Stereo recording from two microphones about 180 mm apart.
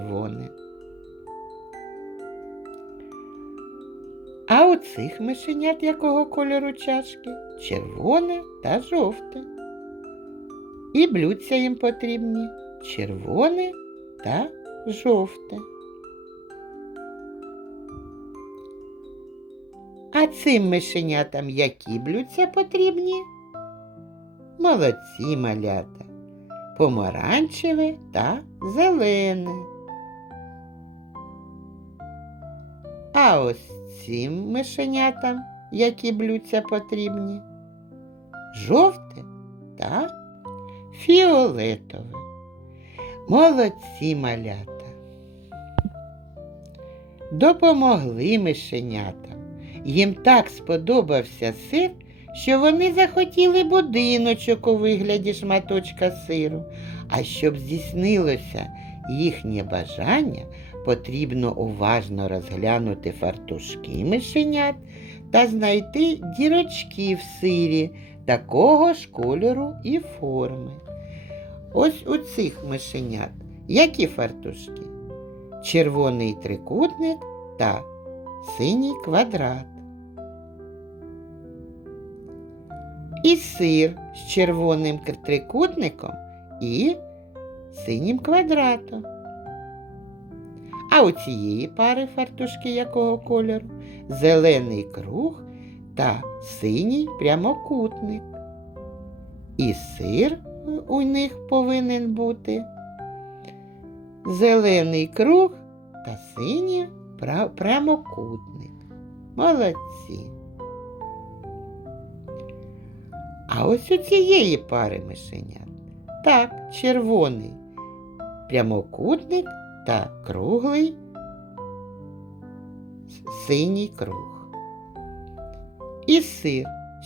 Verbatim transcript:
червоне. А у цих мишенят якого кольору чашки? Червоне та жовте. І блюдця їм потрібні червоне та жовте. А цим мишенятам які блюдця потрібні? Молодці, малята! Помаранчеве та зелене. А ось цим мишенятам які блюдця потрібні? Жовте та фіолетове. Молодці, малята! Допомогли мишенятам. Їм так сподобався сир, що вони захотіли будиночок у вигляді шматочка сиру. А щоб здійснилося їхнє бажання, потрібно уважно розглянути фартушки мишенят та знайти дірочки в сирі такого ж кольору і форми. Ось у цих мишенят які фартушки? Червоний трикутник та синій квадрат. І сир з червоним трикутником і синім квадратом. А у цієї пари фартушки якого кольору? Зелений круг та синій прямокутник. І сир у них повинен бути зелений круг та синій прямокутник. Молодці! А ось у цієї пари мишенят. Так, червоний прямокутник та круглий синій круг. І сир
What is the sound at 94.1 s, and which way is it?
Speech, 40° right (ahead or behind).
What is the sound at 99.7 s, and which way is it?
Speech, 40° right (ahead or behind).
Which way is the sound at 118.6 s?
40° right (ahead or behind).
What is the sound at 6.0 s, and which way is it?
Speech, 35° right (ahead or behind).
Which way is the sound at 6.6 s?
60° right (ahead or behind).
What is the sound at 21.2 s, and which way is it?
Speech, 70° right (ahead or behind).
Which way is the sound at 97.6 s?
35° right (ahead or behind).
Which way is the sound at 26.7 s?
35° right (ahead or behind).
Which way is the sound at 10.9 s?
65° right (ahead or behind).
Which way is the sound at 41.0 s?
65° right (ahead or behind).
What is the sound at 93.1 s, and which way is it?
Speech, 60° right (ahead or behind).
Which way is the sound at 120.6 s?
35° right (ahead or behind).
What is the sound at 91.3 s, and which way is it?
Speech, 40° right (ahead or behind).